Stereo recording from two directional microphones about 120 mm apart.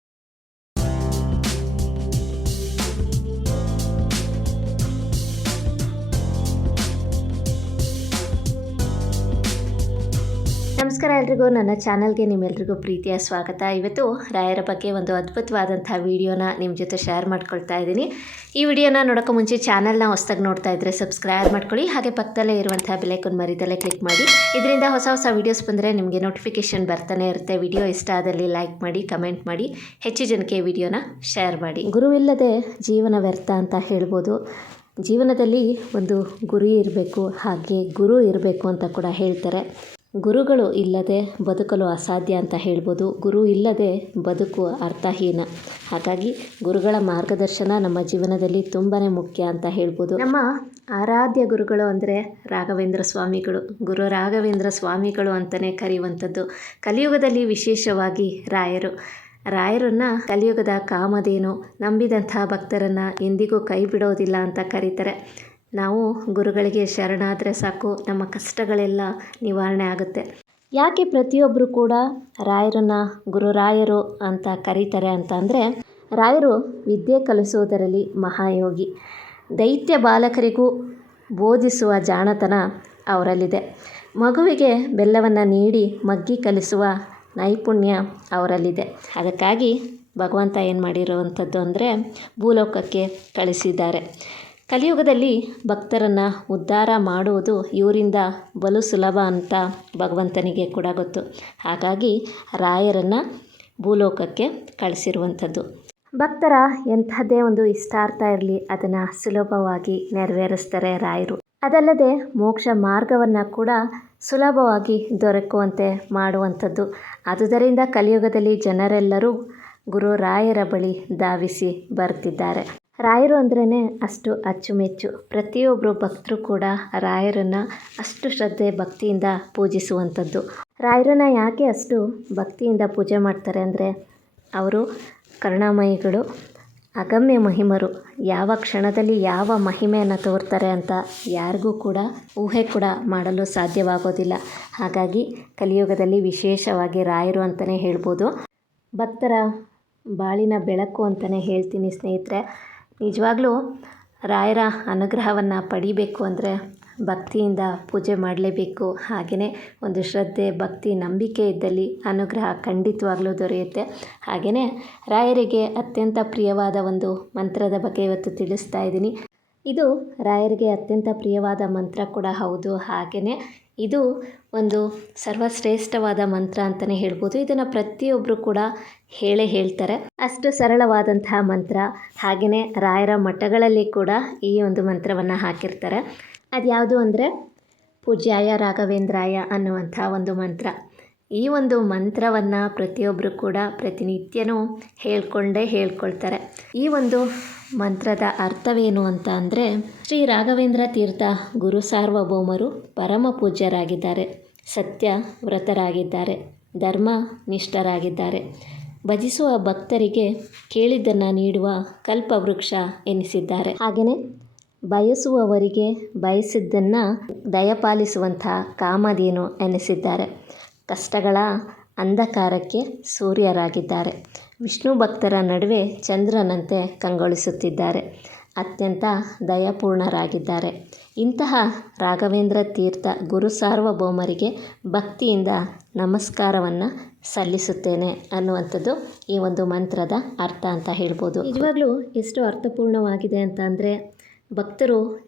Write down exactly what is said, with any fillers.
ನಮಸ್ಕಾರ ಎಲ್ರಿಗೂ, ನನ್ನ ಚಾನಲ್ಗೆ ನಿಮ್ಮೆಲ್ರಿಗೂ ಪ್ರೀತಿಯ ಸ್ವಾಗತ. ಇವತ್ತು ರಾಯರ ಬಗ್ಗೆ ಒಂದು ಅದ್ಭುತವಾದಂಥ ವಿಡಿಯೋನ ನಿಮ್ಮ ಜೊತೆ ಶೇರ್ ಮಾಡ್ಕೊಳ್ತಾ ಇದ್ದೀನಿ. ಈ ವಿಡಿಯೋನ ನೋಡೋಕ್ಕೂ ಮುಂಚೆ ಚಾನಲ್ನ ಹೊಸದಾಗಿ ನೋಡ್ತಾ ಇದ್ದರೆ ಸಬ್ಸ್ಕ್ರೈಬ್ ಮಾಡ್ಕೊಳ್ಳಿ, ಹಾಗೆ ಪಕ್ಕದಲ್ಲೇ ಇರುವಂಥ ಬೆಲೈಕನ್ ಮರಿದಲ್ಲೇ ಕ್ಲಿಕ್ ಮಾಡಿ. ಇದರಿಂದ ಹೊಸ ಹೊಸ ವೀಡಿಯೋಸ್ ಬಂದರೆ ನಿಮಗೆ ನೋಟಿಫಿಕೇಷನ್ ಬರ್ತಾನೆ ಇರುತ್ತೆ. ವಿಡಿಯೋ ಇಷ್ಟ ಆದಲ್ಲಿ ಲೈಕ್ ಮಾಡಿ, ಕಮೆಂಟ್ ಮಾಡಿ, ಹೆಚ್ಚು ಜನಕ್ಕೆ ವಿಡಿಯೋನ ಶೇರ್ ಮಾಡಿ. ಗುರುವಿಲ್ಲದೆ ಜೀವನ ವ್ಯರ್ಥ ಅಂತ ಹೇಳ್ಬೋದು. ಜೀವನದಲ್ಲಿ ಒಂದು ಗುರಿ ಇರಬೇಕು, ಹಾಗೆ ಗುರು ಇರಬೇಕು ಅಂತ ಕೂಡ ಹೇಳ್ತಾರೆ. ಗುರುಗಳು ಇಲ್ಲದೆ ಬದುಕಲು ಅಸಾಧ್ಯ ಅಂತ ಹೇಳ್ಬೋದು. ಗುರು ಇಲ್ಲದೆ ಬದುಕು ಅರ್ಥಹೀನ. ಹಾಗಾಗಿ ಗುರುಗಳ ಮಾರ್ಗದರ್ಶನ ನಮ್ಮ ಜೀವನದಲ್ಲಿ ತುಂಬಾ ಮುಖ್ಯ ಅಂತ ಹೇಳ್ಬೋದು. ನಮ್ಮ ಆರಾಧ್ಯ ಗುರುಗಳು ಅಂದರೆ ರಾಘವೇಂದ್ರ ಸ್ವಾಮಿಗಳು. ಗುರು ರಾಘವೇಂದ್ರ ಸ್ವಾಮಿಗಳು ಅಂತಲೇ ಕರೆಯುವಂಥದ್ದು. ಕಲಿಯುಗದಲ್ಲಿ ವಿಶೇಷವಾಗಿ ರಾಯರು ರಾಯರನ್ನು ಕಲಿಯುಗದ ಕಾಮಧೇನು, ನಂಬಿದಂಥ ಭಕ್ತರನ್ನು ಎಂದಿಗೂ ಕೈ ಬಿಡೋದಿಲ್ಲ ಅಂತ ಕರೀತಾರೆ. ನಾವು ಗುರುಗಳಿಗೆ ಶರಣಾದರೆ ಸಾಕು, ನಮ್ಮ ಕಷ್ಟಗಳೆಲ್ಲ ನಿವಾರಣೆ ಆಗುತ್ತೆ. ಯಾಕೆ ಪ್ರತಿಯೊಬ್ಬರು ಕೂಡ ರಾಯರನ್ನು ಗುರುರಾಯರು ಅಂತ ಕರೀತಾರೆ ಅಂತ ಅಂದರೆ, ರಾಯರು ವಿದ್ಯೆ ಕಲಿಸುವುದರಲ್ಲಿ ಮಹಾಯೋಗಿ. ದೈತ್ಯ ಬಾಲಕರಿಗೂ ಬೋಧಿಸುವ ಜಾಣತನ ಅವರಲ್ಲಿದೆ. ಮಗುವಿಗೆ ಬೆಲ್ಲವನ್ನು ನೀಡಿ ಮಗ್ಗಿ ಕಲಿಸುವ ನೈಪುಣ್ಯ ಅವರಲ್ಲಿದೆ. ಅದಕ್ಕಾಗಿ ಭಗವಂತ ಏನು ಮಾಡಿರುವಂಥದ್ದು ಅಂದರೆ ಭೂಲೋಕಕ್ಕೆ ಕಳಿಸಿದ್ದಾರೆ. ಕಲಿಯುಗದಲ್ಲಿ ಭಕ್ತರನ್ನು ಉದ್ಧಾರ ಮಾಡುವುದು ಇವರಿಂದ ಬಲು ಸುಲಭ ಅಂತ ಭಗವಂತನಿಗೆ ಕೂಡ ಗೊತ್ತು. ಹಾಗಾಗಿ ರಾಯರನ್ನು ಭೂಲೋಕಕ್ಕೆ ಕಳಿಸಿರುವಂಥದ್ದು. ಭಕ್ತರ ಎಂಥದ್ದೇ ಒಂದು ಇಷ್ಟಾರ್ಥ ಇರಲಿ, ಅದನ್ನು ಸುಲಭವಾಗಿ ನೆರವೇರಿಸ್ತಾರೆ ರಾಯರು. ಅದಲ್ಲದೆ ಮೋಕ್ಷ ಮಾರ್ಗವನ್ನು ಕೂಡ ಸುಲಭವಾಗಿ ದೊರಕುವಂತೆ ಮಾಡುವಂಥದ್ದು. ಆದುದರಿಂದ ಕಲಿಯುಗದಲ್ಲಿ ಜನರೆಲ್ಲರೂ ಗುರು ರಾಯರ ಬಳಿ ಧಾವಿಸಿ ಬರ್ತಿದ್ದಾರೆ. ರಾಯರು ಅಂದ್ರೇ ಅಷ್ಟು ಅಚ್ಚುಮೆಚ್ಚು. ಪ್ರತಿಯೊಬ್ಬರು ಭಕ್ತರು ಕೂಡ ರಾಯರನ್ನು ಅಷ್ಟು ಶ್ರದ್ಧೆ ಭಕ್ತಿಯಿಂದ ಪೂಜಿಸುವಂಥದ್ದು. ರಾಯರನ್ನು ಯಾಕೆ ಅಷ್ಟು ಭಕ್ತಿಯಿಂದ ಪೂಜೆ ಮಾಡ್ತಾರೆ ಅಂದರೆ, ಅವರು ಕರುಣಾಮಯಿಗಳು, ಅಗಮ್ಯ ಮಹಿಮರು. ಯಾವ ಕ್ಷಣದಲ್ಲಿ ಯಾವ ಮಹಿಮೆಯನ್ನು ತೋರ್ತಾರೆ ಅಂತ ಯಾರಿಗೂ ಕೂಡ ಊಹೆ ಕೂಡ ಮಾಡಲು ಸಾಧ್ಯವಾಗೋದಿಲ್ಲ. ಹಾಗಾಗಿ ಕಲಿಯುಗದಲ್ಲಿ ವಿಶೇಷವಾಗಿ ರಾಯರು ಅಂತಲೇ ಹೇಳ್ಬೋದು. ಭಕ್ತರ ಬಾಳಿನ ಬೆಳಕು ಅಂತಲೇ ಹೇಳ್ತೀನಿ ಸ್ನೇಹಿತರೆ. ನಿಜವಾಗ್ಲೂ ರಾಯರ ಅನುಗ್ರಹವನ್ನು ಪಡಿಬೇಕು ಅಂದರೆ ಭಕ್ತಿಯಿಂದ ಪೂಜೆ ಮಾಡಲೇಬೇಕು. ಹಾಗೆಯೇ ಒಂದು ಶ್ರದ್ಧೆ, ಭಕ್ತಿ, ನಂಬಿಕೆ ಇದ್ದಲ್ಲಿ ಅನುಗ್ರಹ ಖಂಡಿತವಾಗ್ಲೂ ದೊರೆಯುತ್ತೆ. ಹಾಗೆಯೇ ರಾಯರಿಗೆ ಅತ್ಯಂತ ಪ್ರಿಯವಾದ ಒಂದು ಮಂತ್ರದ ಬಗ್ಗೆ ಇವತ್ತು ತಿಳಿಸ್ತಾ ಇದ್ದೀನಿ. ಇದು ರಾಯರಿಗೆ ಅತ್ಯಂತ ಪ್ರಿಯವಾದ ಮಂತ್ರ ಕೂಡ ಹೌದು. ಹಾಗೆಯೇ ಇದು ಒಂದು ಸರ್ವಶ್ರೇಷ್ಠವಾದ ಮಂತ್ರ ಅಂತಲೇ ಹೇಳ್ಬೋದು. ಇದನ್ನು ಪ್ರತಿಯೊಬ್ಬರು ಕೂಡ ಹೇಳೇ ಹೇಳ್ತಾರೆ. ಅಷ್ಟು ಸರಳವಾದಂತಹ ಮಂತ್ರ. ಹಾಗೆಯೇ ರಾಯರ ಮಠಗಳಲ್ಲಿ ಕೂಡ ಈ ಒಂದು ಮಂತ್ರವನ್ನು ಹಾಕಿರ್ತಾರೆ. ಅದ್ಯಾವುದು ಅಂದರೆ ಪೂಜ್ಯಾಯ ರಾಘವೇಂದ್ರಾಯ ಅನ್ನುವಂಥ ಒಂದು ಮಂತ್ರ. ಈ ಒಂದು ಮಂತ್ರವನ್ನು ಪ್ರತಿಯೊಬ್ಬರು ಕೂಡ ಪ್ರತಿನಿತ್ಯನೂ ಹೇಳ್ಕೊಂಡೇ ಹೇಳ್ಕೊಳ್ತಾರೆ. ಈ ಒಂದು ಮಂತ್ರದ ಅರ್ಥವೇನು ಅಂತ ಅಂದರೆ, ಶ್ರೀ ರಾಘವೇಂದ್ರ ತೀರ್ಥ ಗುರು ಸಾರ್ವಭೌಮರು ಪರಮ ಪೂಜ್ಯರಾಗಿದ್ದಾರೆ, ಸತ್ಯ ವ್ರತರಾಗಿದ್ದಾರೆ, ಧರ್ಮ ನಿಷ್ಠರಾಗಿದ್ದಾರೆ, ಭಜಿಸುವ ಭಕ್ತರಿಗೆ ಕೇಳಿದ್ದನ್ನು ನೀಡುವ ಕಲ್ಪವೃಕ್ಷ ಎನಿಸಿದ್ದಾರೆ. ಹಾಗೆಯೇ ಬಯಸುವವರಿಗೆ ಬಯಸಿದ್ದನ್ನು ದಯಪಾಲಿಸುವಂಥ ಕಾಮಧೇನು ಎನಿಸಿದ್ದಾರೆ. ಕಷ್ಟಗಳ ಅಂಧಕಾರಕ್ಕೆ ಸೂರ್ಯರಾಗಿದ್ದಾರೆ. ವಿಷ್ಣು ಭಕ್ತರ ನಡುವೆ ಚಂದ್ರನಂತೆ ಕಂಗೊಳಿಸುತ್ತಿದ್ದಾರೆ. ಅತ್ಯಂತ ದಯಾಪೂರ್ಣರಾಗಿದ್ದಾರೆ. ಇಂತಹ ರಾಘವೇಂದ್ರ ತೀರ್ಥ ಗುರು ಸಾರ್ವಭೌಮರಿಗೆ ಭಕ್ತಿಯಿಂದ ನಮಸ್ಕಾರವನ್ನು ಸಲ್ಲಿಸುತ್ತೇನೆ ಅನ್ನುವಂಥದ್ದು ಈ ಒಂದು ಮಂತ್ರದ ಅರ್ಥ ಅಂತ ಹೇಳ್ಬೋದು. ನಿಜವಾಗ್ಲೂ ಎಷ್ಟು ಅರ್ಥಪೂರ್ಣವಾಗಿದೆ ಅಂತ ಅಂದರೆ, ಭಕ್ತರು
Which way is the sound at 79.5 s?
40° left (ahead or behind).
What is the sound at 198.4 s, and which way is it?
A woman's voice, 45° left (ahead or behind).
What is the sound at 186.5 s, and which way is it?
A woman's voice, 30° left (ahead or behind).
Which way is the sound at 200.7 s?
50° left (ahead or behind).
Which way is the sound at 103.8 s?
50° left (ahead or behind).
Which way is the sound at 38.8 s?
30° left (ahead or behind).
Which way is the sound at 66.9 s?
20° left (ahead or behind).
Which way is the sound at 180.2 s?
15° left (ahead or behind).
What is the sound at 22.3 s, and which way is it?
Bell, 15° left (ahead or behind).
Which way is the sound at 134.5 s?
10° left (ahead or behind).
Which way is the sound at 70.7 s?
40° left (ahead or behind).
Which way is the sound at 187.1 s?
50° left (ahead or behind).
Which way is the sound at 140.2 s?
10° left (ahead or behind).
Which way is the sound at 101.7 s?
40° left (ahead or behind).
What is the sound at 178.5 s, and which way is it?
A woman's voice, centre (ahead or behind).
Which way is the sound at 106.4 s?
20° left (ahead or behind).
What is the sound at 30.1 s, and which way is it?
A woman's voice, 5° left (ahead or behind).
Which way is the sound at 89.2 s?
55° left (ahead or behind).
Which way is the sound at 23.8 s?
Centre (ahead or behind).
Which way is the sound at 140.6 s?
25° left (ahead or behind).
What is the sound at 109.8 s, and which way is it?
Speech, 20° left (ahead or behind).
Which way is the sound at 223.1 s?
20° left (ahead or behind).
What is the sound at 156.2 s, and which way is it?
A woman's voice, 5° left (ahead or behind).